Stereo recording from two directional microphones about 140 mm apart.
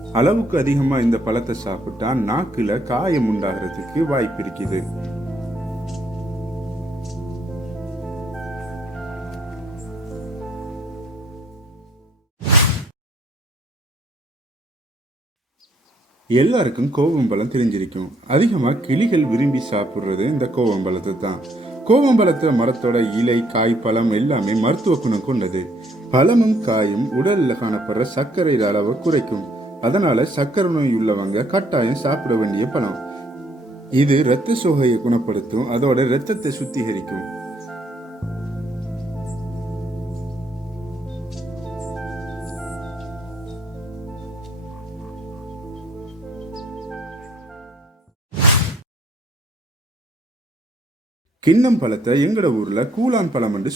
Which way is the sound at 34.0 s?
45° right (ahead or behind).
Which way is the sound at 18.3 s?
40° right (ahead or behind).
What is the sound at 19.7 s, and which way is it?
Speech, 45° right (ahead or behind).